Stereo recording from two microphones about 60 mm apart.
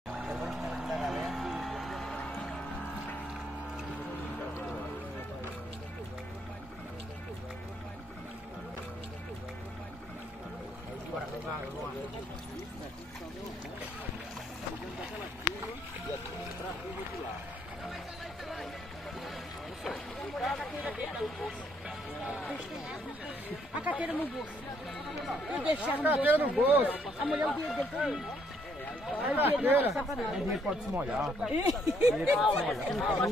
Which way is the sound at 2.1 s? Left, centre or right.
Centre.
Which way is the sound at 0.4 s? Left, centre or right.
Centre.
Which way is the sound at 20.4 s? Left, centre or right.
Centre.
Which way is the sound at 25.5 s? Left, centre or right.
Right.